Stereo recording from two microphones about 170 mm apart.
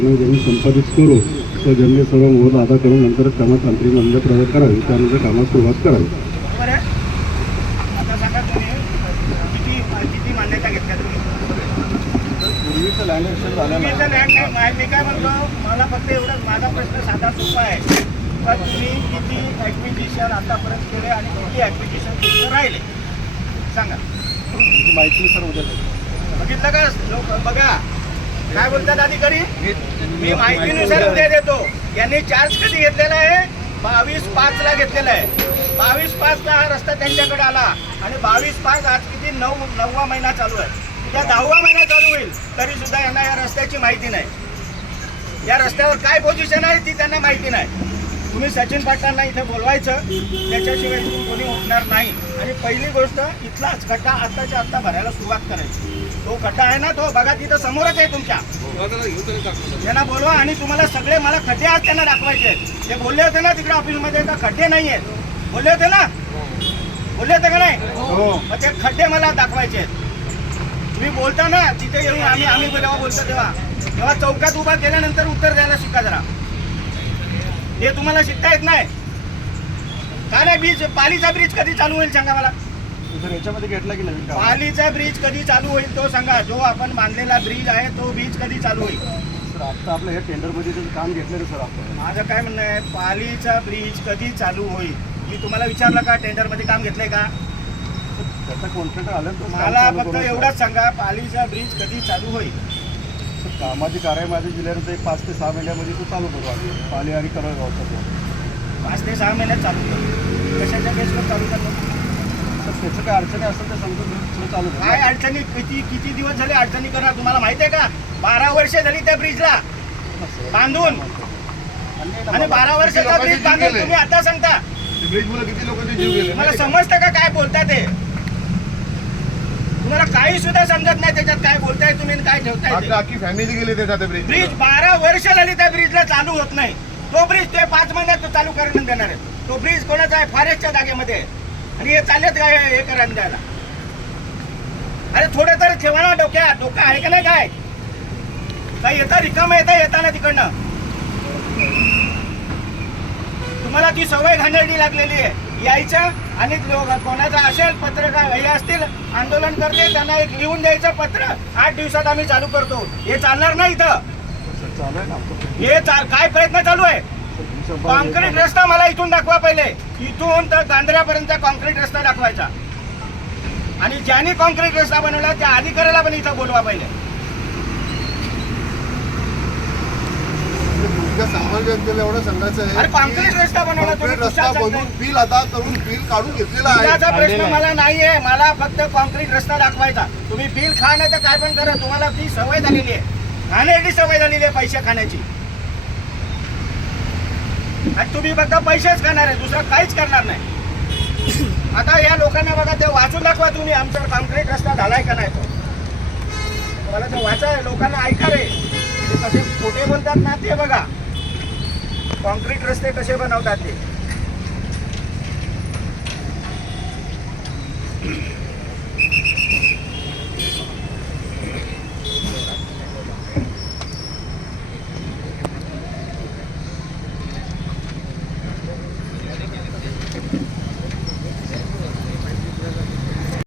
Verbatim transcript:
जमीन संपादित करून त्या जमिनी सर्व मोबदला अदा करून नंतरच कामात तांत्रिक अंमलबजावणी करावी, त्यानंतर कामास सुरुवात करावी. पूर्वीचं लँड ॲक्शन झालं मी काय म्हणतो, मला फक्त एवढं माझा प्रश्न साधा सोपा आहे का तुम्ही किती ॲक्विजिशन आतापर्यंत केले आणि किती ॲक्विजिशन राहिले सांगा. माहिती सर उद्या बघितलं का लोक बघा काय बोलतात अधिकारी, मी माहितीनुसार उद्या देतो. यांनी चार्ज कधी घेतलेला आहे, बावीस पाच ला घेतलेला आहे. बावीस पाच ला हा रस्ता त्यांच्याकडे आला आणि बावीस पाच आज किती नऊ नववा महिना चालू आहे, त्या दहावा महिना चालू होईल तरी सुद्धा यांना या रस्त्याची माहिती नाही. या रस्त्यावर काय पोझिशन आहे ती त्यांना माहिती नाही. तुम्ही सचिन पाटलांना इथे बोलवायचं, त्याच्याशिवाय इथून कोणी उठणार नाही. आणि पहिली गोष्ट इथलाच खड्डा आत्ताच्या आत्ता भरायला सुरुवात करायची. तो खड्डा आहे ना, तो बघा तिथं समोरच आहे तुमच्या, त्यांना बोलवा आणि तुम्हाला सगळे मला खड्डे आज त्यांना दाखवायचे आहेत. ते बोलले होते ना तिकडे ऑफिसमध्ये का खड्डे नाही आहेत, बोलले होते ना, बोलले होते का नाही, मग ते खड्डे मला दाखवायचे आहेत. तुम्ही बोलता ना तिथे येऊन आम्ही आम्ही जेव्हा बोलतो तेव्हा तेव्हा चौकात उभा केल्यानंतर उत्तर द्यायला शिका जरा. हे तुम्हाला शिकता येत नाही का नाही. ब्रिज पालीचा ब्रिज कधी चालू होईल सांगा मला, याच्यामध्ये घेतला की नवीन पालीचा ब्रिज कधी चालू होईल तो सांगा. जो आपण बांधलेला ब्रिज आहे तो ब्रिज कधी चालू होईल. सर आता आपलं हे टेंडरमध्ये काम घेतलेलं सर आपण, माझं काय म्हणणं आहे पालीचा ब्रिज कधी चालू होईल. मी तुम्हाला विचारलं का टेंडरमध्ये काम घेतलंय का, त्याचा कॉन्ट्रॅक्ट आलं मला फक्त एवढंच सांगा पालीचा ब्रिज कधी चालू होईल. कामाची कार्यवाही दिल्यानंतर एक पाच ते सहा महिन्यामध्ये तो चालू करू आम्ही पाली आणि करळगावचा तो पाच ते सहा महिन्यात चालू करू. कशाच्या बेसवर चालू करतो सर, त्याचं काय अडचणी असेल तर समजून चालू काय अडचणी किती किती दिवस झाले अडचणी करणार तुम्हाला माहिती आहे का. बारा वर्ष झाली त्या ब्रिजला बांधून आणि बारा वर्षाचा ब्रिज बांधून तुम्ही आता सांगता ब्रिजमुळे किती लोकांचे जीव गेले. मला समजतं का काय बोलता ते, तुम्हाला काही सुद्धा समजत नाही त्याच्यात काय बोलताय तुम्ही काय ठेवताय. अख्खी फॅमिली गेली त्याच्यात. ब्रिज बारा वर्ष झाली त्या ब्रिजला चालू होत नाही. तो ब्रिज ते पाच महिन्यात तो चालू करून देणार आहे. तो ब्रिज कोणाचा आहे, फॉरेस्टच्या जागेमध्ये, आणि हे चालत काय हे करून द्यायला. अरे थोडं तरी ठेवा ना डोक्यात, डोकं आहे का नाही काय. काय येता रिकाम येता येताना तिकडनं तुम्हाला ती सवय घाणेरडी लागलेली आहे यायचं आणि कोणाचा असेल पत्रकार हे असतील आंदोलन करते त्यांना एक लिहून द्यायचं पत्र, आठ दिवसात आम्ही चालू करतो. हे चालणार नाही इथं. हे काय प्रयत्न चालू आहे. कॉन्क्रीट रस्ता मला इथून दाखवा पहिले, इथून तर गांधऱ्यापर्यंत कॉन्क्रीट रस्ता दाखवायचा आणि ज्यांनी कॉन्क्रीट रस्ता बनवला त्या अधिकाऱ्याला पण इथं बोलवा पहिले. सामान्य जनतेला एवढं सांगायचं आहे कॉन्क्रीट रस्ता बनवला तुम्ही, रस्ता बनवून बिल आता करून बिल काढून घेतलेला आहे. त्याचा प्रश्न मला नाहीये, मला फक्त कॉन्क्रीट रस्ता दाखवायचा. तुम्ही बिल खा नाही तर काय पण करा, तुम्हाला ती सवय झालेली आहे, घाणेरडी सवय झालेली आहे पैसे खाण्याची. आणि तुम्ही फक्त पैसेच खाणार आहे, दुसरं काहीच करणार नाही. आता या लोकांना बघा ते वाचून दाखवा तुम्ही आमचा कॉन्क्रीट रस्ता झालाय का नाही. तो मला ते वाचा लोकांना ऐका रे, ते कसे खोटे बोलतात ना ते बघा. कॉन्क्रीट रस्ते कसे बनवतात ते.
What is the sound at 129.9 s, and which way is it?
Speech, 70° left (ahead or behind).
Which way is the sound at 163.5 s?
35° left (ahead or behind).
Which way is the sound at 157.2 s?
35° left (ahead or behind).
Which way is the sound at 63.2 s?
45° left (ahead or behind).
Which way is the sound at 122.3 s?
50° left (ahead or behind).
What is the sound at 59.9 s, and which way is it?
Speech, 45° left (ahead or behind).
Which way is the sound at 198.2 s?
35° left (ahead or behind).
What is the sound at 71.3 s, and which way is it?
A man's voice, 40° left (ahead or behind).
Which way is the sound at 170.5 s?
30° left (ahead or behind).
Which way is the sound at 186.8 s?
35° left (ahead or behind).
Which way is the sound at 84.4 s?
55° left (ahead or behind).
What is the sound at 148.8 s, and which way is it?
Speech, 40° left (ahead or behind).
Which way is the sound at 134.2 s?
75° left (ahead or behind).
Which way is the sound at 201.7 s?
35° left (ahead or behind).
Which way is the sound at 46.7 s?
75° left (ahead or behind).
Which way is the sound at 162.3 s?
35° left (ahead or behind).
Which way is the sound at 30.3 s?
80° left.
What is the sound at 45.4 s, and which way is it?
Speech, 70° left (ahead or behind).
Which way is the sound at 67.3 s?
40° left (ahead or behind).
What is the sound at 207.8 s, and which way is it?
Speech, 10° left (ahead or behind).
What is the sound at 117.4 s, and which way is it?
Speech, 60° left (ahead or behind).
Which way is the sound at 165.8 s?
35° left (ahead or behind).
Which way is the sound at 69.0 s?
40° left (ahead or behind).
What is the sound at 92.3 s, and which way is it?
Speech, 55° left (ahead or behind).